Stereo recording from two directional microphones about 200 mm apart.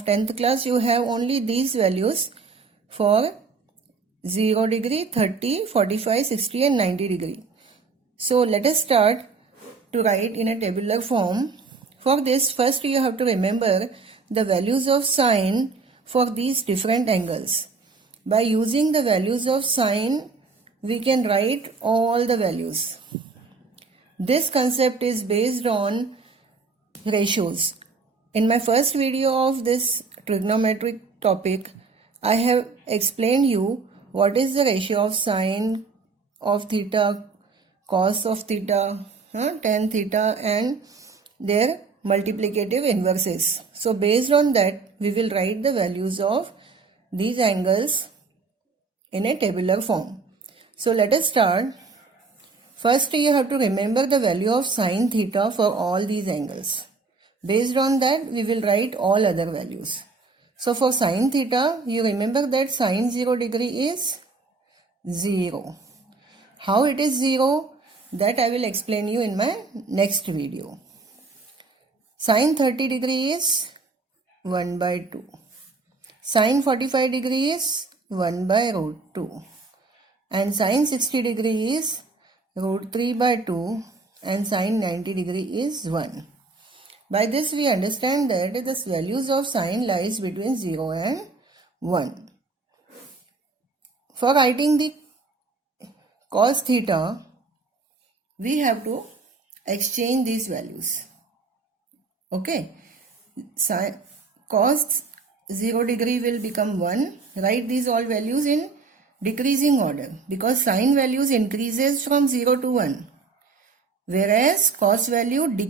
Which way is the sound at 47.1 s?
25° right (ahead or behind).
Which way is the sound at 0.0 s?
30° right (ahead or behind).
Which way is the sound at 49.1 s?
25° right (ahead or behind).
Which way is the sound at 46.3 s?
25° right (ahead or behind).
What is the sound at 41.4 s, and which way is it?
Speech, 30° right (ahead or behind).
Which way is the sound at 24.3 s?
30° right (ahead or behind).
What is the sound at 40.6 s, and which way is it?
Speech, 15° right (ahead or behind).